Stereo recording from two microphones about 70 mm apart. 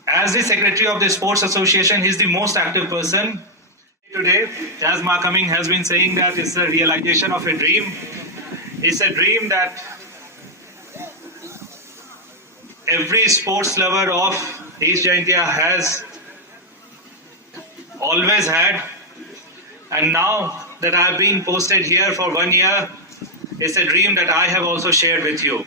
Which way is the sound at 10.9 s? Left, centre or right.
Right.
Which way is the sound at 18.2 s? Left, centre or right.
Right.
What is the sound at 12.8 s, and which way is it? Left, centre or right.
A man's voice, right.